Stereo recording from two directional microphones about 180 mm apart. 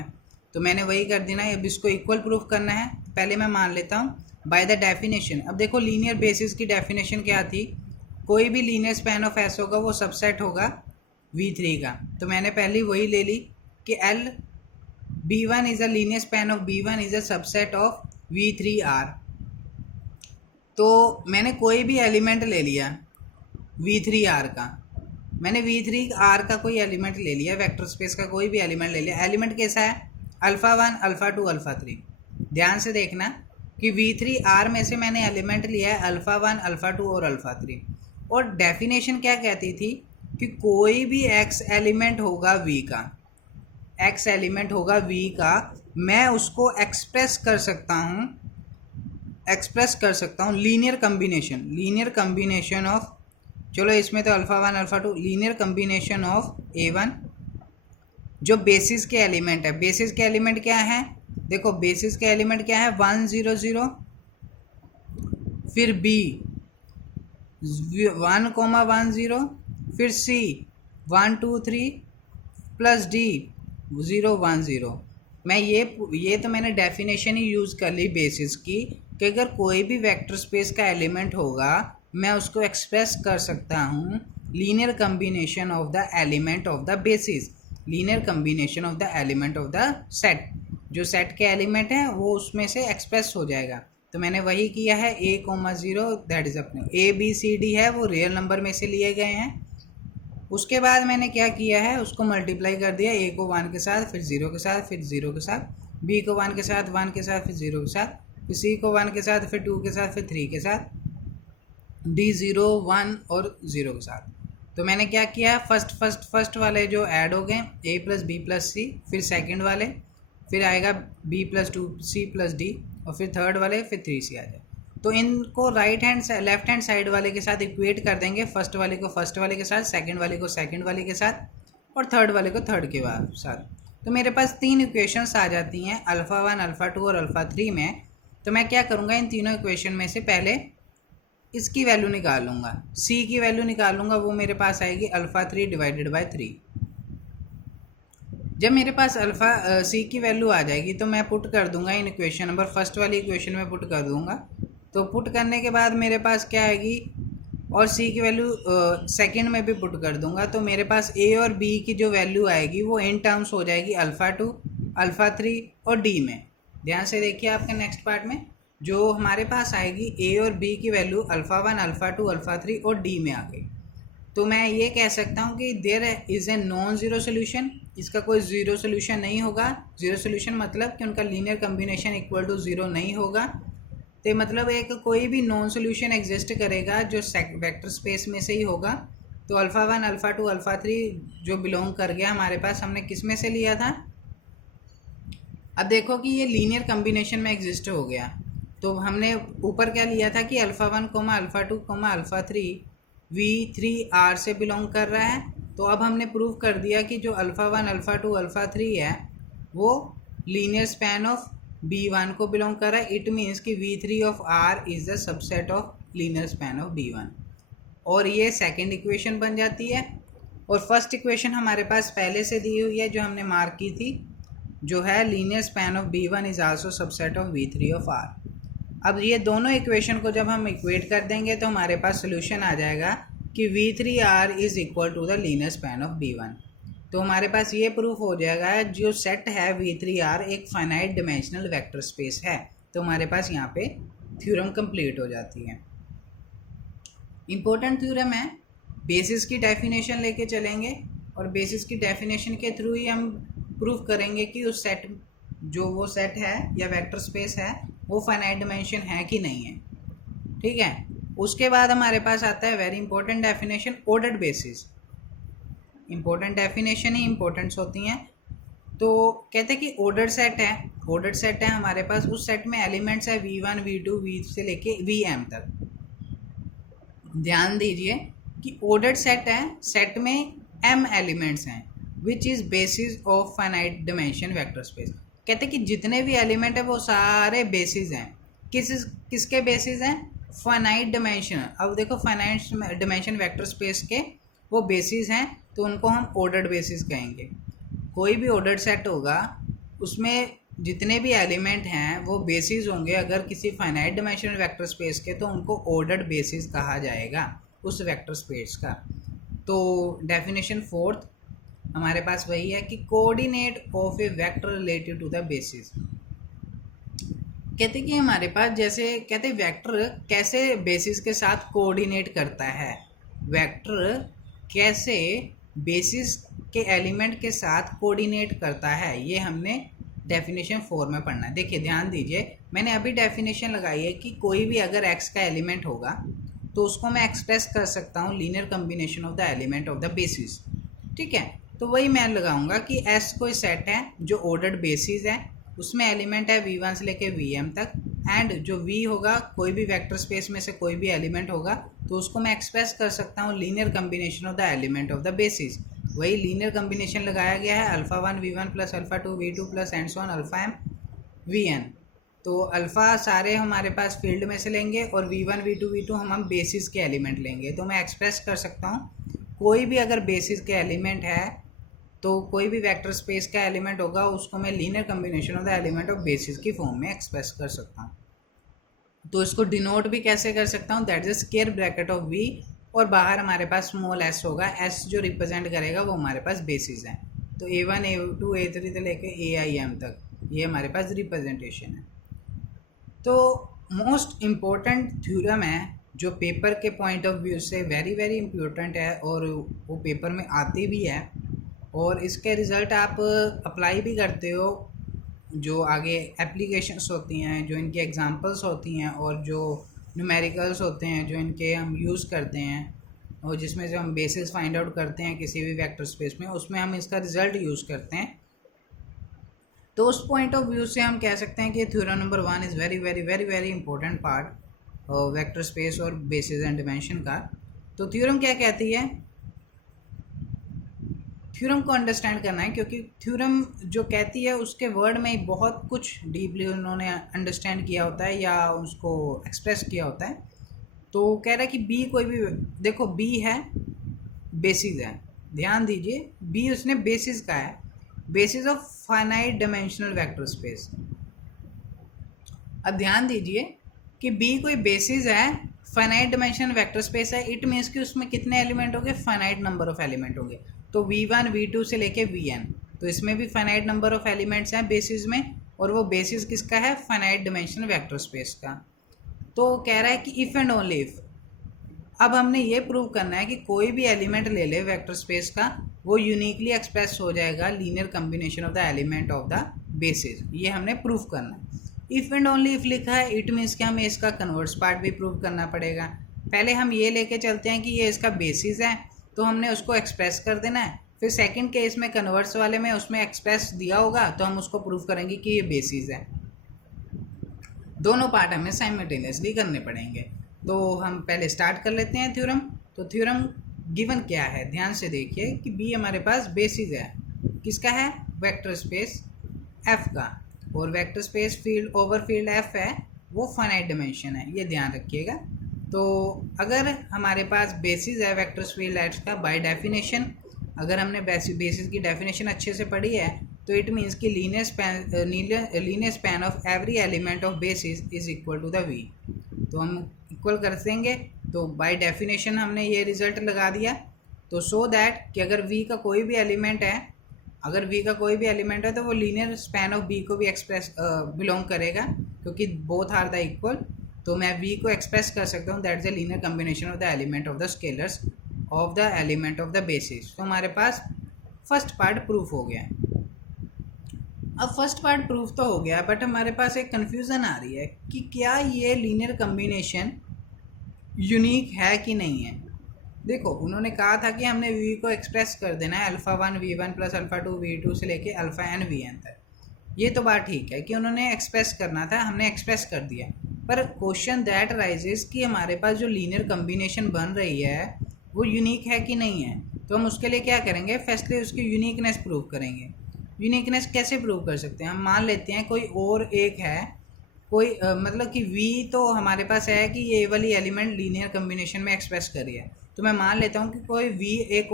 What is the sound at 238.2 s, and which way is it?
Speech, 50° left (ahead or behind).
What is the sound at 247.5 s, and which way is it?
Speech, 60° left (ahead or behind).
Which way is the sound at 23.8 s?
60° left (ahead or behind).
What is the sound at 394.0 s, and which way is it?
Speech, 60° left (ahead or behind).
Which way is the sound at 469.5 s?
60° left (ahead or behind).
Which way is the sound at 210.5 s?
55° left (ahead or behind).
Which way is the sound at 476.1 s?
55° left (ahead or behind).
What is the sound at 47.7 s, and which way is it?
A man's voice, 60° left (ahead or behind).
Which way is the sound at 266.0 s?
60° left (ahead or behind).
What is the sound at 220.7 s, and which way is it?
A man's voice, 40° left (ahead or behind).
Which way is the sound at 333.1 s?
55° left (ahead or behind).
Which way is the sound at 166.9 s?
55° left (ahead or behind).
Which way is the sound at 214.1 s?
60° left (ahead or behind).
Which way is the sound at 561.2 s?
60° left (ahead or behind).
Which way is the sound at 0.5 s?
60° left (ahead or behind).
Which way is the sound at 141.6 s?
60° left (ahead or behind).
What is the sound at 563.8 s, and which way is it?
Speech, 55° left (ahead or behind).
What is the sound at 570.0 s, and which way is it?
Speech, 60° left (ahead or behind).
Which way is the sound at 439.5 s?
60° left (ahead or behind).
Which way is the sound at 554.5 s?
60° left (ahead or behind).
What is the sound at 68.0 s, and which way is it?
A man's voice, 60° left (ahead or behind).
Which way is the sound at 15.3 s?
60° left (ahead or behind).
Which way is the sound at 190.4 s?
55° left (ahead or behind).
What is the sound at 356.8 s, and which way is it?
Speech, 55° left (ahead or behind).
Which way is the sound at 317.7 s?
60° left (ahead or behind).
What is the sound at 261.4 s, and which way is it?
Speech, 50° left (ahead or behind).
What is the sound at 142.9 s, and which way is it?
Speech, 60° left (ahead or behind).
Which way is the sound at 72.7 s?
65° left (ahead or behind).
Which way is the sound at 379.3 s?
60° left (ahead or behind).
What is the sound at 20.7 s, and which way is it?
Speech, 60° left (ahead or behind).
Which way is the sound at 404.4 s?
55° left (ahead or behind).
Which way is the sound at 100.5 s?
60° left (ahead or behind).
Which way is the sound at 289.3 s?
55° left (ahead or behind).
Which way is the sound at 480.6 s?
60° left (ahead or behind).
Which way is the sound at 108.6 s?
55° left (ahead or behind).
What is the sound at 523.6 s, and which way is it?
Speech, 60° left (ahead or behind).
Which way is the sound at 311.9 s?
55° left (ahead or behind).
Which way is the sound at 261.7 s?
50° left (ahead or behind).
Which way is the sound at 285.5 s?
55° left (ahead or behind).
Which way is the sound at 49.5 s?
60° left (ahead or behind).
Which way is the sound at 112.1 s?
55° left (ahead or behind).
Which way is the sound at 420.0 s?
65° left (ahead or behind).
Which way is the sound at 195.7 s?
60° left (ahead or behind).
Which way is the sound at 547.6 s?
60° left (ahead or behind).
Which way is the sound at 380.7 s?
60° left (ahead or behind).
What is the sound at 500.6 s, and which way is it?
Speech, 60° left (ahead or behind).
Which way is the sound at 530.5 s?
60° left (ahead or behind).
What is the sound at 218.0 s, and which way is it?
Speech, 60° left (ahead or behind).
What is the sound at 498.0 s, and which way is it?
Speech, 55° left (ahead or behind).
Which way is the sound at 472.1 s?
60° left (ahead or behind).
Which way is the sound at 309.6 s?
55° left (ahead or behind).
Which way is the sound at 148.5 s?
55° left (ahead or behind).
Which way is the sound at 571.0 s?
55° left (ahead or behind).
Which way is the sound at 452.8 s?
55° left (ahead or behind).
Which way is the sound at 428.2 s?
60° left (ahead or behind).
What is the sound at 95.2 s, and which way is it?
Speech, 55° left (ahead or behind).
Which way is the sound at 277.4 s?
55° left (ahead or behind).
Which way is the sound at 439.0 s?
70° left (ahead or behind).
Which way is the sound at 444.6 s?
60° left (ahead or behind).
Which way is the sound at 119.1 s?
60° left (ahead or behind).